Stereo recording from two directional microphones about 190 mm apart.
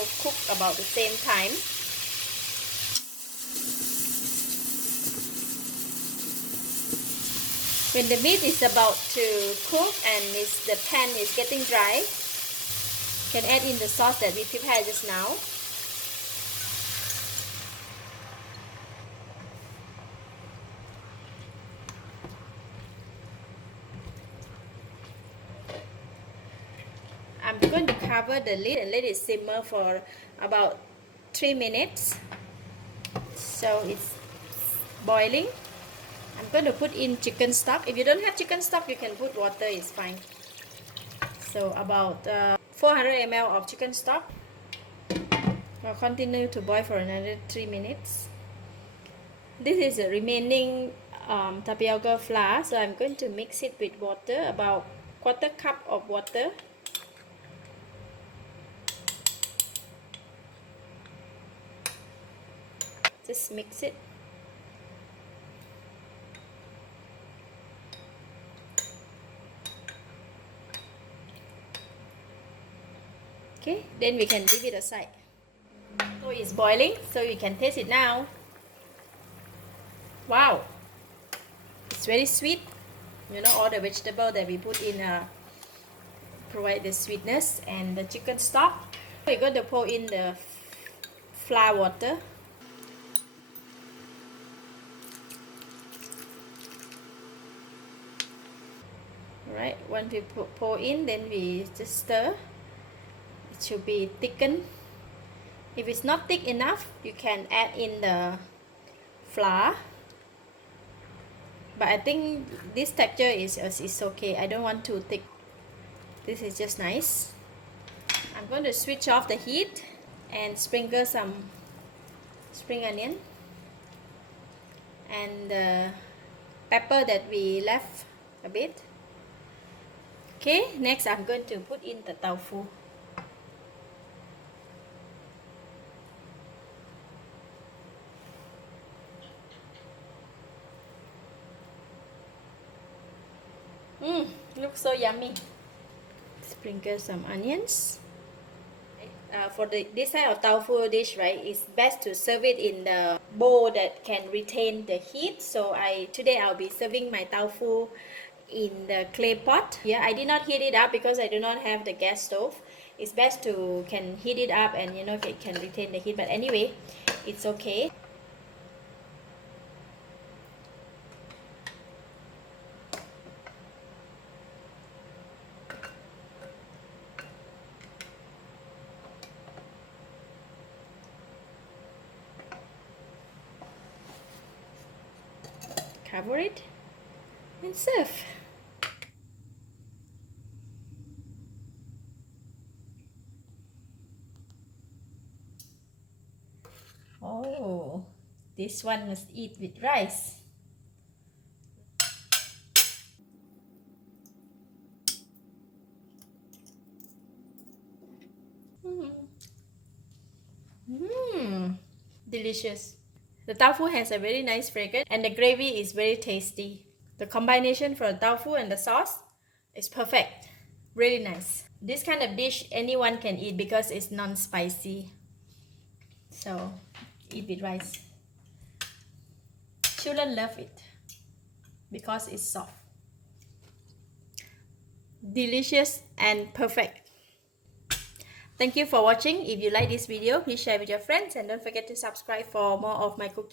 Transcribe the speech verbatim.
cook about the same time. When the meat is about to cook and is, the pan is getting dry, you can add in the sauce that we prepared just now. I'm going to cover the lid and let it simmer for about three minutes. So it's boiling. I'm going to put in chicken stock. If you don't have chicken stock, you can put water, it's fine. So about uh, four hundred milliliters of chicken stock. I'll continue to boil for another three minutes. This is the remaining um, tapioca flour, so I'm going to mix it with water, about quarter cup of water. Just mix it. Okay, then we can leave it aside. So it's boiling, so you can taste it now. Wow, it's very sweet. You know, all the vegetable that we put in uh, provide the sweetness, and the chicken stock. We're going to pour in the flour water. Alright, once we pour in, then we just stir. It should be thickened. If it's not thick enough, you can add in the flour. But I think this texture is, is okay. I don't want too thick. This is just nice. I'm going to switch off the heat and sprinkle some spring onion and the pepper that we left a bit. Okay, next I'm going to put in the tofu. Mmm, looks so yummy. Sprinkle some onions. Uh, for the this type of tofu dish, right, it's best to serve it in the bowl that can retain the heat. So I today I'll be serving my tofu in the clay pot. Yeah, I did not heat it up because I do not have the gas stove. It's best to can heat it up and you know it can retain the heat. But anyway, it's okay. Cover it and serve. Oh, this one must eat with rice. Mmm. Mmm. Delicious. The tofu has a very nice fragrance and the gravy is very tasty. The combination for the tofu and the sauce is perfect. Really nice. This kind of dish anyone can eat because it's non-spicy. So, eat with rice. Children love it because it's soft. Delicious and perfect. Thank you for watching. If you like this video, please share with your friends and don't forget to subscribe for more of my cooking.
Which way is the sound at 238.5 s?
50° right (ahead or behind).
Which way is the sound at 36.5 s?
50° right (ahead or behind).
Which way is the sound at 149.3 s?
45° right (ahead or behind).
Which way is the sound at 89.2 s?
45° right (ahead or behind).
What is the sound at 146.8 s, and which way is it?
A woman's voice, 45° right (ahead or behind).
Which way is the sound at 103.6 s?
45° right (ahead or behind).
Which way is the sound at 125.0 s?
50° right (ahead or behind).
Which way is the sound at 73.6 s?
45° right (ahead or behind).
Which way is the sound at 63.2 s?
40° right (ahead or behind).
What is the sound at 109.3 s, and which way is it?
A woman's voice, 45° right (ahead or behind).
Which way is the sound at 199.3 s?
35° right (ahead or behind).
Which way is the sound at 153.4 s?
35° right (ahead or behind).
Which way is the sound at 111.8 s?
50° right (ahead or behind).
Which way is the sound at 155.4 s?
35° right (ahead or behind).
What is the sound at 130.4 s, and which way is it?
A woman's voice, 50° right (ahead or behind).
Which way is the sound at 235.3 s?
50° right (ahead or behind).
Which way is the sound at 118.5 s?
45° right (ahead or behind).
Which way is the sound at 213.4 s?
45° right (ahead or behind).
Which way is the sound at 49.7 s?
45° right (ahead or behind).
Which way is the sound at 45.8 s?
50° right (ahead or behind).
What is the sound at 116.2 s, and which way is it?
A woman's voice, 50° right (ahead or behind).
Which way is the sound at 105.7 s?
45° right (ahead or behind).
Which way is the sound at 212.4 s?
Centre (ahead or behind).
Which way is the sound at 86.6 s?
50° right (ahead or behind).